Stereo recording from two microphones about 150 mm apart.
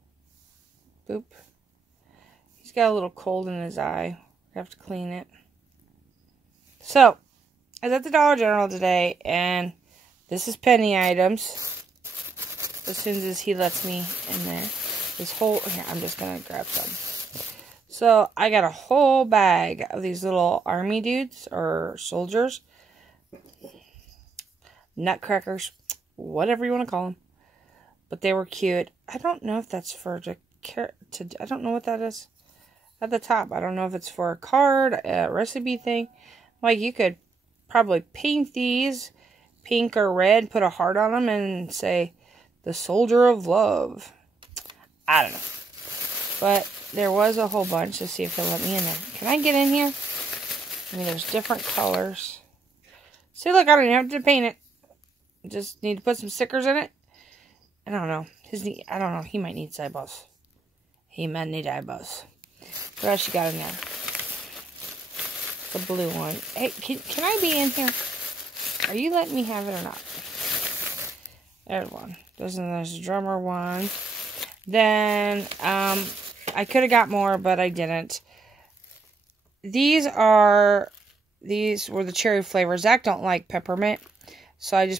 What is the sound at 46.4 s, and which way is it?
Speech, centre (ahead or behind).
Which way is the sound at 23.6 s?
Centre (ahead or behind).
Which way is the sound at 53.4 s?
5° left (ahead or behind).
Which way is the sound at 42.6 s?
5° left (ahead or behind).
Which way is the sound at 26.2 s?
Centre (ahead or behind).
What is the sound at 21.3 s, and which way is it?
Speech, centre (ahead or behind).